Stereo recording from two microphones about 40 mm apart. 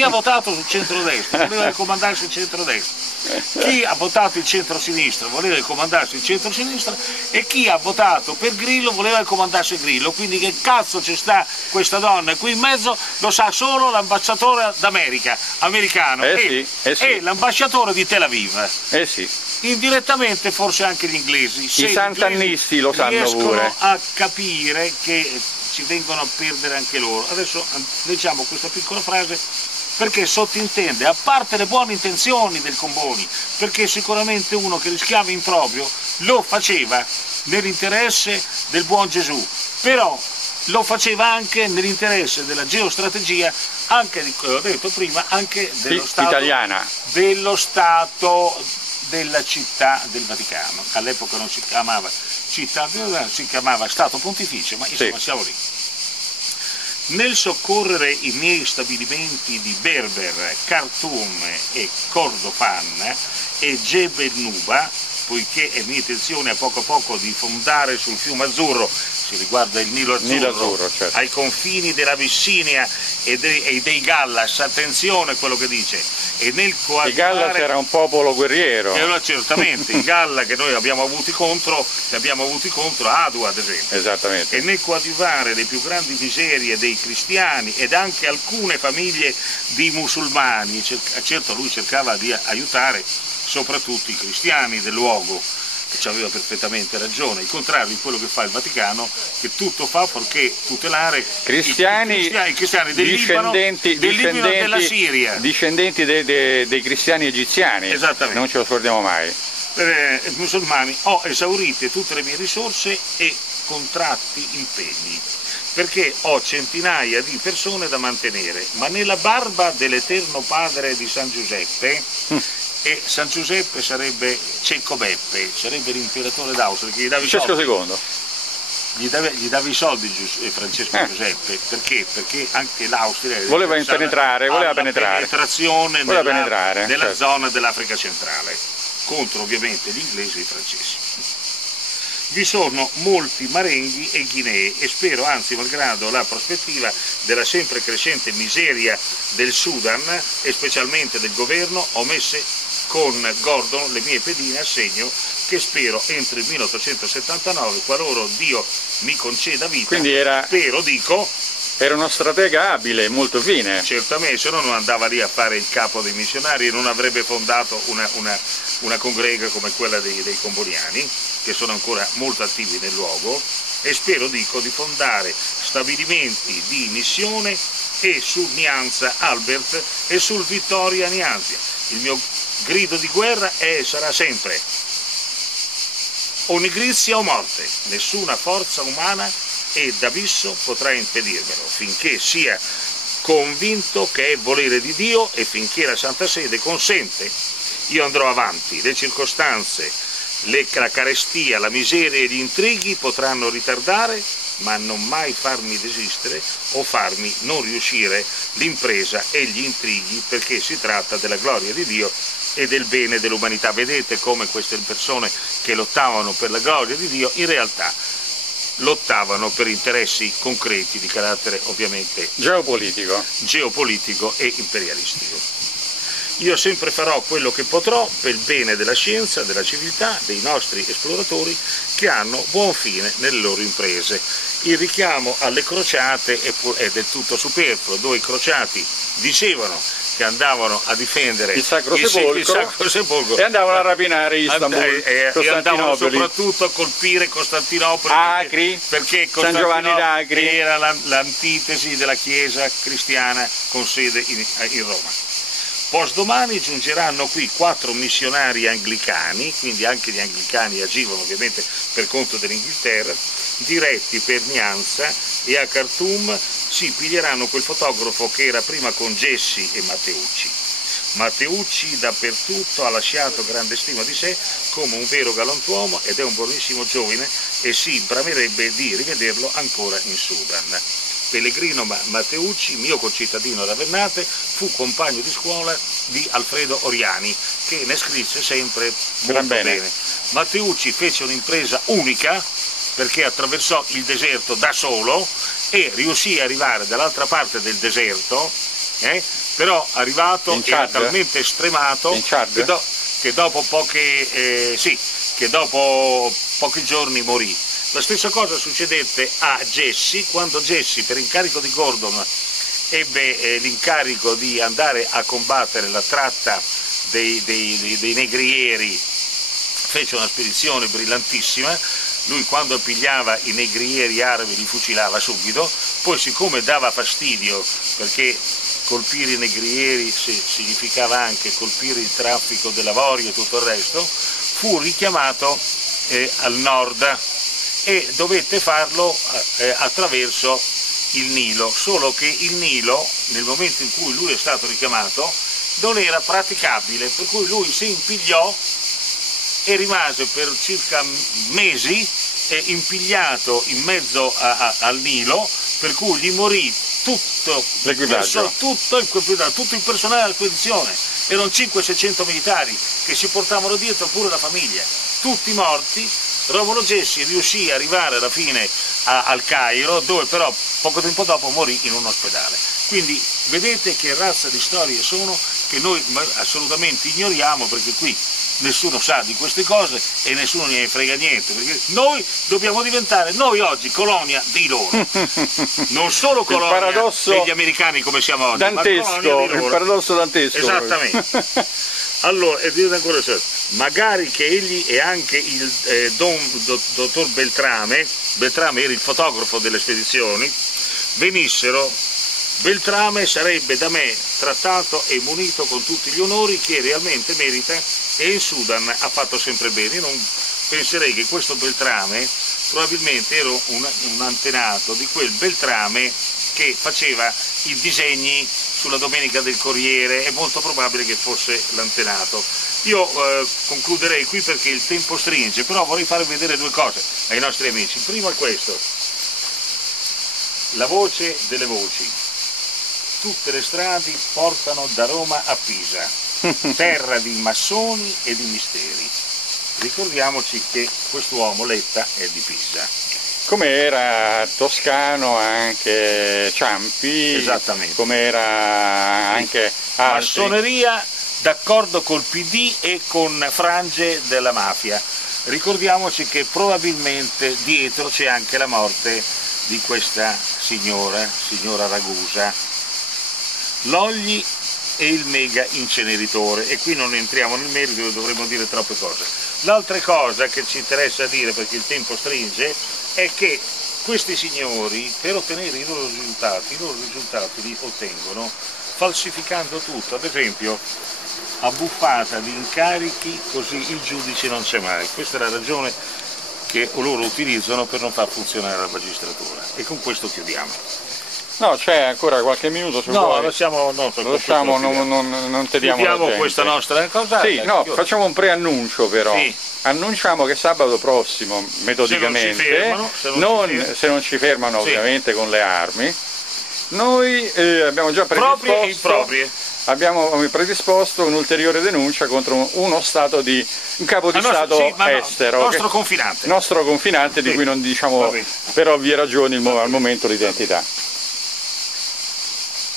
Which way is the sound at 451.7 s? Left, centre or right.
Right.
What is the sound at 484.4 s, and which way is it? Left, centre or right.
Speech, centre.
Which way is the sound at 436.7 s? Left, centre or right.
Centre.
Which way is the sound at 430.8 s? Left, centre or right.
Centre.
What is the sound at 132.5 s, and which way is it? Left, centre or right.
Speech, centre.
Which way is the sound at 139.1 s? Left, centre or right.
Centre.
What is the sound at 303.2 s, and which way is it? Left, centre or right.
Speech, centre.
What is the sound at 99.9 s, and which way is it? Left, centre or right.
Speech, centre.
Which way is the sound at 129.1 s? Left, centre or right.
Centre.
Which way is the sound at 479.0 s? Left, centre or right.
Centre.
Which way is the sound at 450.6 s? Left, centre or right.
Centre.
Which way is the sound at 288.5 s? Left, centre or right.
Centre.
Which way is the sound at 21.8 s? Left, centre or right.
Left.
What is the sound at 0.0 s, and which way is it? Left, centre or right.
Speech, centre.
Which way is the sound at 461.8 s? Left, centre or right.
Right.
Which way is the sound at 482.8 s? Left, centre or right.
Centre.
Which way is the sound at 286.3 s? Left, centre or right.
Centre.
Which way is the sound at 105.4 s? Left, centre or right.
Left.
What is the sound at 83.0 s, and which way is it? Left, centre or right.
Speech, centre.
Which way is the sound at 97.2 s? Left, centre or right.
Centre.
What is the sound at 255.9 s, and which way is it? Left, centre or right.
A man's voice, centre.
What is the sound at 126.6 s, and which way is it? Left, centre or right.
Speech, centre.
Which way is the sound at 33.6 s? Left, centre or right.
Centre.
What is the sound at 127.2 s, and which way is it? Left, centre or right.
Speech, left.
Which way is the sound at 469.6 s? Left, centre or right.
Centre.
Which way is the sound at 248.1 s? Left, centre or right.
Centre.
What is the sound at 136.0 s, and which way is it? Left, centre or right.
Speech, centre.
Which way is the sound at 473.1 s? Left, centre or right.
Centre.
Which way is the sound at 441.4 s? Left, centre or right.
Centre.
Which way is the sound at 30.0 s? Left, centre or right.
Centre.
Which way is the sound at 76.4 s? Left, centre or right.
Centre.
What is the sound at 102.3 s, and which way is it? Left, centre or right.
Speech, centre.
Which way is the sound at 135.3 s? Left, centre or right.
Centre.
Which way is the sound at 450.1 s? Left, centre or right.
Centre.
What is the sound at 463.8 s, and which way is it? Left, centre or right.
Speech, right.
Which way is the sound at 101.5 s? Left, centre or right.
Left.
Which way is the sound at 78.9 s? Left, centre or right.
Centre.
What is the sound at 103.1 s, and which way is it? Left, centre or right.
Speech, centre.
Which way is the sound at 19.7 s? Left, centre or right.
Centre.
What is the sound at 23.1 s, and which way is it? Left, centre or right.
Speech, centre.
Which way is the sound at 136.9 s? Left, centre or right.
Centre.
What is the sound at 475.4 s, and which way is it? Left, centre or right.
Speech, centre.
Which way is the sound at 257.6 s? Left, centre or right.
Centre.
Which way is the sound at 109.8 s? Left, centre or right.
Centre.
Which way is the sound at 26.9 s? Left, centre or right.
Centre.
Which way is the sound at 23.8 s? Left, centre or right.
Centre.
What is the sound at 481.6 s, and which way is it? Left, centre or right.
Speech, centre.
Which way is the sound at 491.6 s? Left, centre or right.
Centre.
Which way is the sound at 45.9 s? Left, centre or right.
Centre.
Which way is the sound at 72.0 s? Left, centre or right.
Centre.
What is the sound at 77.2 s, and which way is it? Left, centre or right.
Rub, centre.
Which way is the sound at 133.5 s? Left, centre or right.
Left.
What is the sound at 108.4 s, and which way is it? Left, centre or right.
Speech, centre.